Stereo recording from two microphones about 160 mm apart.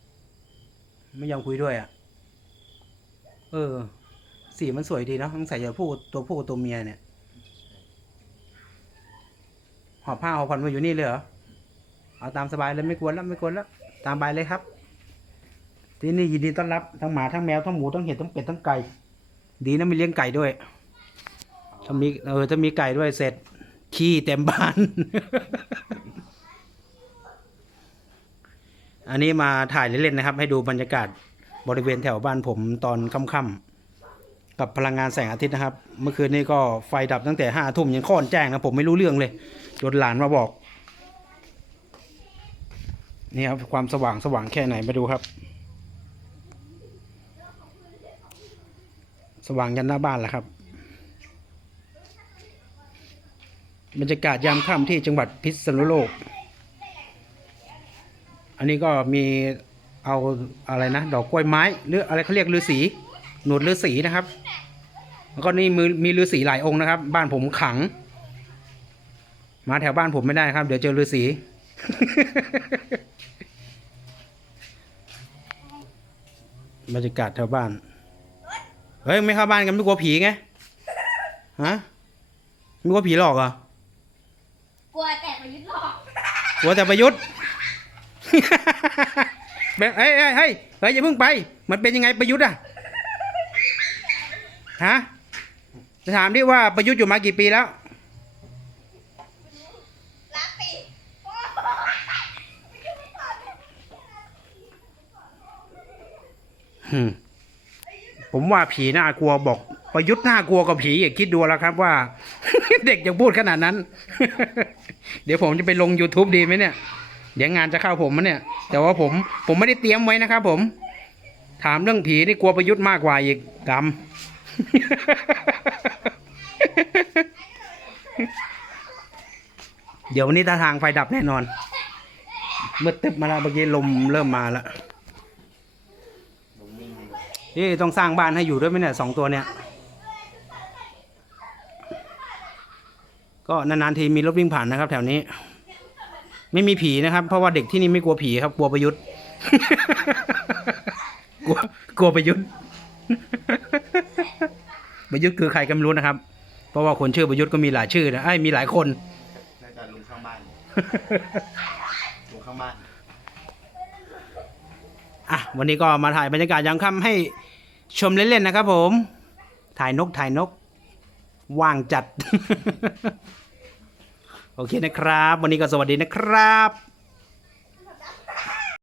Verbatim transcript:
ไม่ยอมคุยด้วยอ่ะเออสีมันสวยดีเนาะต้องใส่จะผู้ตัวผู้ตัวเมียเนี่ยหอบผ้าหอบผ่อนมาอยู่นี่เลยเหรอเอาตามสบายเลยไม่กวนแล้วไม่กวนแล้วตามไปเลยครับที่นี่ยินดีต้อนรับทั้งหมาทั้งแมวทั้งหมูทั้งเห็ดทั้งเป็ดทั้งไก่ดีนะมีเลี้ยงไก่ด้วยถ้ามีเออถ้ามีไก่ด้วยเสร็จขี้เต็มบ้าน อันนี้มาถ่ายเล่นๆนะครับให้ดูบรรยากาศบริเวณแถวบ้านผมตอนค่ำๆกับพลังงานแสงอาทิตย์นะครับเมื่อคืนนี้ก็ไฟดับตั้งแต่ห้าทุ่มยังค่อนแจ้งนะผมไม่รู้เรื่องเลยจนหลานมาบอกนี่ครับความสว่างสว่างแค่ไหนมาดูครับสว่างยันหน้าบ้านแหละครับบรรยากาศยามค่ำที่จังหวัดพิษณุโลกอันนี้ก็มีเอาอะไรนะดอกกล้วยไม้หรืออะไรเขาเรียกฤาษีหนวดฤาษีนะครับแล้วก็นี่มีมีฤาษีหลายองค์นะครับบ้านผมขังมาแถวบ้านผมไม่ได้ครับเดี๋ยวเจอฤาษี บรรยากาศแถวบ้านเฮ้ยไม่เข้าบ้านกันไม่กลัวผีไงฮะไม่กลัวผีหลอกเหรอกลัวแต่ประยุทธ์หลอกกลัวแต่ประยุทธ์แบบเฮ้ยเฮ้ยเฮ้ยเฮ้ยอย่าเพิ่งไปมันเป็นยังไงประยุทธ์อ่ะฮะจะถามดิว่าประยุทธ์อยู่มากี่ปีแล้วล้านปีผมว่าผีน่ากลัวบอกประยุทธ์น่ากลัวกับผีอย่าคิดดูแล้วครับว่าเด็กยังพูดขนาดนั้น เดี๋ยวผมจะไปลง YouTube ดีไหมเนี่ยเดี๋ยวงานจะเข้าผมมั้ยเนี่ยแต่ว่าผมผมไม่ได้เตรียมไว้นะครับผมถามเรื่องผีนี่กลัวประยุทธ์มากกว่าอีกกรรม เดี๋ยววันนี้ท่าทางไฟดับแน่นอนเมื่อตึ๊บมาแล้วเมื่อกี้ลมเริ่มมาแล้วนี่ต้องสร้างบ้านให้อยู่ด้วยไหมเนี่ยสองตัวเนี่ยก็นานๆทีมีรถวิ่งผ่านนะครับแถวนี้ไม่มีผีนะครับเพราะว่าเด็กที่นี่ไม่กลัวผีครับกลัวประยุทธ์ กลัวกลัวประยุทธ์ ประยุทธ์คือใครก็ไม่รู้นะครับเพราะว่าคนชื่อประยุทธ์ก็มีหลายชื่อนะไอ้มีหลายคนน่าจะลุงข้างบ้านลุงข้างบ้านอ่ะวันนี้ก็มาถ่ายบรรยากาศยามค่ำให้ชมเล่นๆนะครับผมถ่ายนกถ่ายนกว่างจัด โอเคนะครับวันนี้ก็สวัสดีนะครับ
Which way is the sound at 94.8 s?
10° left (ahead or behind).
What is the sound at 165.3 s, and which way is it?
A man's voice, centre (ahead or behind).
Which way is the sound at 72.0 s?
15° left (ahead or behind).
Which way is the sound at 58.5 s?
5° left (ahead or behind).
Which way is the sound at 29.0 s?
5° left (ahead or behind).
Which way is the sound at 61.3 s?
10° left (ahead or behind).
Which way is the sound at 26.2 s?
Centre (ahead or behind).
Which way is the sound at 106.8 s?
10° left (ahead or behind).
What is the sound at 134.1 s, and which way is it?
Speech, 5° left (ahead or behind).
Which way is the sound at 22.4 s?
Centre (ahead or behind).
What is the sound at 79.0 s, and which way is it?
A man's voice, centre (ahead or behind).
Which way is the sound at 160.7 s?
15° left (ahead or behind).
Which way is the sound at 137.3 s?
Centre (ahead or behind).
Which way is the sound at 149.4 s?
5° left (ahead or behind).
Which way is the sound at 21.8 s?
Centre (ahead or behind).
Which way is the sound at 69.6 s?
10° left (ahead or behind).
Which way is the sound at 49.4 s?
5° left (ahead or behind).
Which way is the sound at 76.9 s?
Centre (ahead or behind).